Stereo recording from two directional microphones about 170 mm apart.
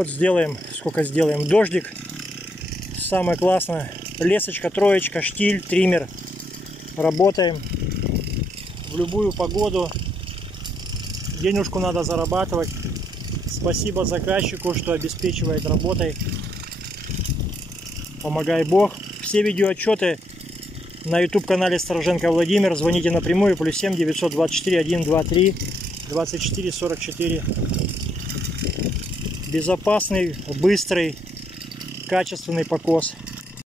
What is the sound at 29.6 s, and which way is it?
Speech, 5° left (ahead or behind).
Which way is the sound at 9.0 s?
5° left (ahead or behind).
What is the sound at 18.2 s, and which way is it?
Speech, centre (ahead or behind).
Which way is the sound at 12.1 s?
15° right (ahead or behind).